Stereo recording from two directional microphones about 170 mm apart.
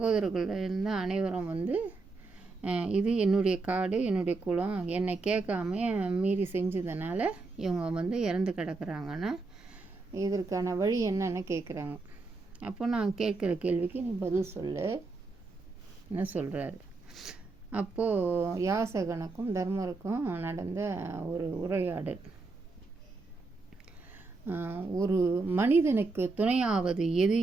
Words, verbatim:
சகோதரர்கள் இருந்த அனைவரும் வந்து இது என்னுடைய காடு, என்னுடைய குலம், என்னை கேட்காம மீறி செஞ்சதுனால இவங்க வந்து இறந்து கிடக்குறாங்கன்னா இதற்கான வழி என்னன்னு கேட்குறாங்க. அப்போ நான் கேட்குற கேள்விக்கு நீ பதில் சொல்லு என்ன சொல்கிறாரு. அப்போது யாசகனுக்கும் தர்மருக்கும் நடந்த ஒரு உரையாடல். ஒரு மனிதனுக்கு துணையாவது எது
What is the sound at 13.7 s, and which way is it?
Speech, 10° right (ahead or behind).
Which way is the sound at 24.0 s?
10° right (ahead or behind).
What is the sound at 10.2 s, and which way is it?
Speech, 20° right (ahead or behind).